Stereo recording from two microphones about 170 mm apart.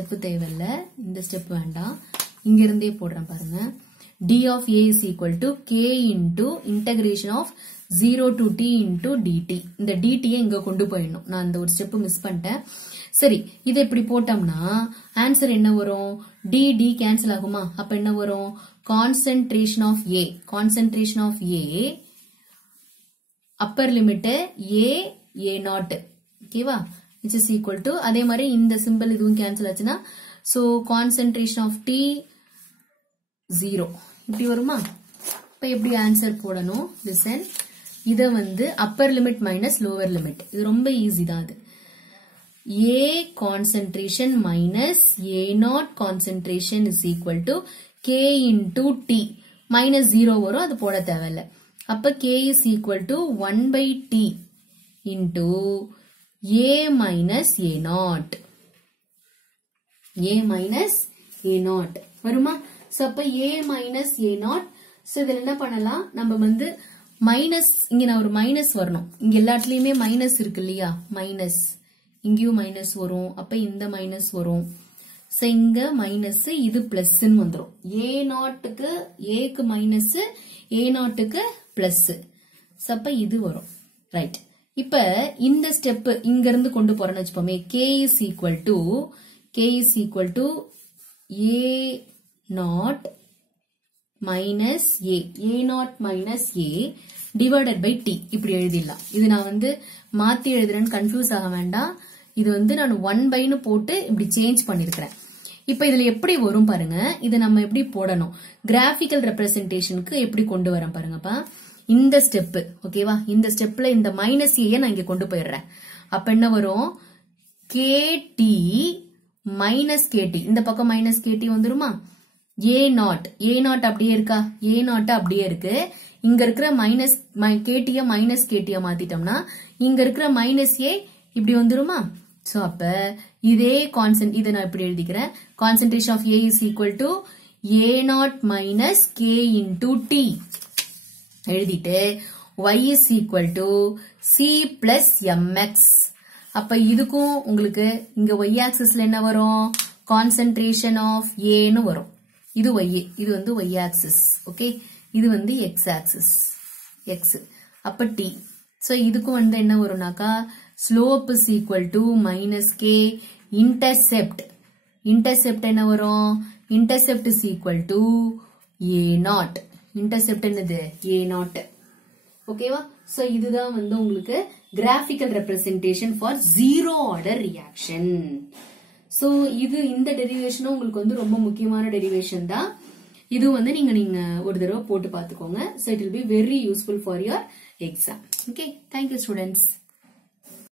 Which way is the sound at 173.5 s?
20° left (ahead or behind).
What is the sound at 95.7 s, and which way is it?
Speech, 40° left (ahead or behind).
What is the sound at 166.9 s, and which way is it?
Speech, 15° left (ahead or behind).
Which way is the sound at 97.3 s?
25° left (ahead or behind).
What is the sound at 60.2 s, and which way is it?
A woman's voice, 30° left (ahead or behind).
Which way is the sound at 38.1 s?
20° left (ahead or behind).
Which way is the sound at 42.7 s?
30° left (ahead or behind).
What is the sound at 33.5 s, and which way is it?
A woman's voice, 25° left (ahead or behind).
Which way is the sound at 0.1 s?
25° left (ahead or behind).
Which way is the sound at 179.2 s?
10° left (ahead or behind).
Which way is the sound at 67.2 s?
20° left (ahead or behind).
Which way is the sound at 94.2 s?
25° left (ahead or behind).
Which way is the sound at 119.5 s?
20° left (ahead or behind).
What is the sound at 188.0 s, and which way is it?
Speech, centre (ahead or behind).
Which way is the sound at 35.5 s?
20° left (ahead or behind).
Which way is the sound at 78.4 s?
40° left (ahead or behind).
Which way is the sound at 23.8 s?
25° left (ahead or behind).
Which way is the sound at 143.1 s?
20° left (ahead or behind).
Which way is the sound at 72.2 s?
30° left (ahead or behind).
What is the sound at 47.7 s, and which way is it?
A woman's voice, 25° left (ahead or behind).